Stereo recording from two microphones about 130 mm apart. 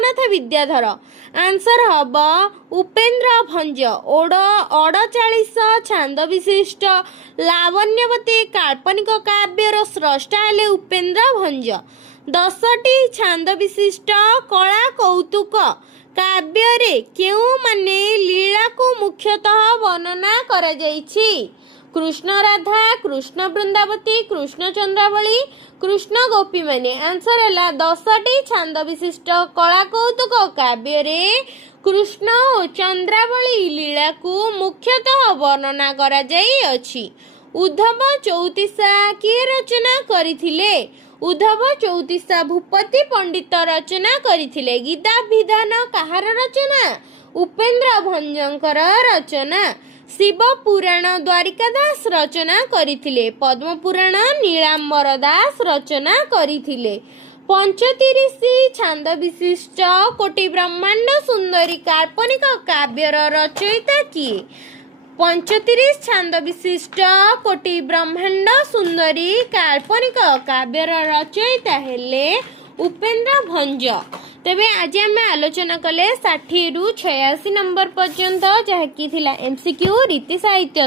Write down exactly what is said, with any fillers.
Jagannath Bidyadhar. Answer ହବ Upendra Bhanja. Odd ଅଡ଼ଚାଳିଶ ଛାନ୍ଦ ବିଶିଷ୍ଟ ଲାବଣ୍ୟବତୀ କାଳ୍ପନିକ କାବ୍ୟର ସ୍ରଷ୍ଟା ହେଲେ ଉପେନ୍ଦ୍ର ଭଞ୍ଜ। ଦଶଟି ଛାନ୍ଦ ବିଶିଷ୍ଟ କଳା କୌତୁକ କାବ୍ୟରେ କେଉଁମାନେ ଲୀଳାକୁ ମୁଖ୍ୟତଃ ବର୍ଣ୍ଣନା କରାଯାଇଛି? କୃଷ୍ଣ ରାଧା, କୃଷ୍ଣ ବୃନ୍ଦାବତୀ, କୃଷ୍ଣ ଚନ୍ଦ୍ରାବଳୀ, କୃଷ୍ଣ ଗୋପୀମାନେ। ଆନ୍ସର ହେଲା ଦଶଟି ଛାନ୍ଦ ବିଶିଷ୍ଟ କଳା କୌତୁକ କାବ୍ୟରେ କୃଷ୍ଣ ଓ ଚନ୍ଦ୍ରାବଳୀ ଲୀଳାକୁ ମୁଖ୍ୟତଃ ବର୍ଣ୍ଣନା କରାଯାଇଅଛି। ଉଦ୍ଧବ ଚଉତିଶା କିଏ ରଚନା କରିଥିଲେ? ଉଦ୍ଧବ ଚଉତିଶା ଭୂପତି ପଣ୍ଡିତ ରଚନା କରିଥିଲେ। ଗୀତାଭିଧାନ କାହାର ରଚନା? ଉପେନ୍ଦ୍ର ଭଞ୍ଜଙ୍କର ରଚନା। ଶିବ ପୁରାଣ ଦ୍ୱାରିକା ଦାସ ରଚନା କରିଥିଲେ। ପଦ୍ମ ପୁରାଣ ନୀଳାମ୍ବର ଦାସ ରଚନା କରିଥିଲେ। ପଞ୍ଚତିରିଶ ଛାନ୍ଦ ବିଶିଷ୍ଟ କୋଟି ବ୍ରହ୍ମାଣ୍ଡ ସୁନ୍ଦରୀ କାଳ୍ପନିକ କାବ୍ୟର ରଚୟିତା କିଏ? ପଞ୍ଚତିରିଶ ଛାନ୍ଦ ବିଶିଷ୍ଟ କୋଟି ବ୍ରହ୍ମାଣ୍ଡ ସୁନ୍ଦରୀ କାଳ୍ପନିକ କାବ୍ୟର ରଚୟିତା ହେଲେ ଉପେନ୍ଦ୍ର ଭଞ୍ଜ। ତେବେ ଆଜି ଆମେ ଆଲୋଚନା କଲେ ଷାଠିଏରୁ ଛୟାଅଶୀ ନମ୍ବର ପର୍ଯ୍ୟନ୍ତ, ଯାହାକି ଥିଲା ଏମସିକ୍ୟୁ ରୀତି ସାହିତ୍ୟ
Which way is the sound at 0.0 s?
55° right (ahead or behind).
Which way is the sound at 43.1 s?
45° right (ahead or behind).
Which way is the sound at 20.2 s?
40° right (ahead or behind).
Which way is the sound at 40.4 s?
70° right (ahead or behind).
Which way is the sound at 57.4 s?
55° right (ahead or behind).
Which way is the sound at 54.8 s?
45° right (ahead or behind).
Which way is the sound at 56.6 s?
70° right (ahead or behind).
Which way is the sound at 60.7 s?
45° right (ahead or behind).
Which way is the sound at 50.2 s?
65° right (ahead or behind).